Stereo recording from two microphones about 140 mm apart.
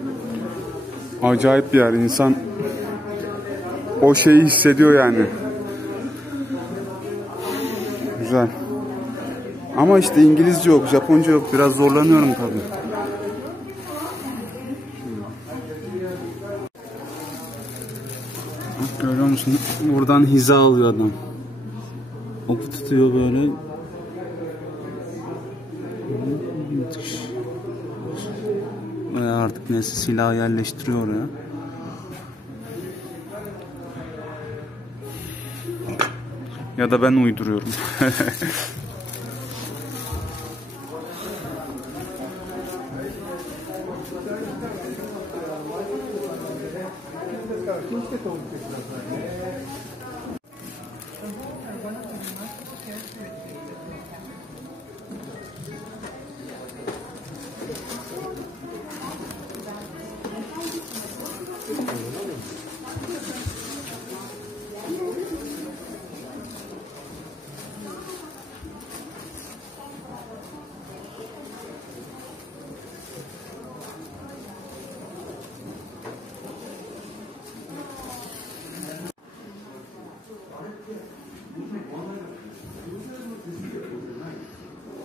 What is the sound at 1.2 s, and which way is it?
Speech, 5° right (ahead or behind).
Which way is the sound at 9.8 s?
5° right (ahead or behind).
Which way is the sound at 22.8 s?
35° left (ahead or behind).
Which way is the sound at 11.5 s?
15° right (ahead or behind).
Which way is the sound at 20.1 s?
20° left (ahead or behind).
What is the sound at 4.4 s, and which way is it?
Speech, 15° right (ahead or behind).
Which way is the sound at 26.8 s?
35° left (ahead or behind).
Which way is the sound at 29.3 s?
30° left (ahead or behind).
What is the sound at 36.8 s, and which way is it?
Speech, 5° left (ahead or behind).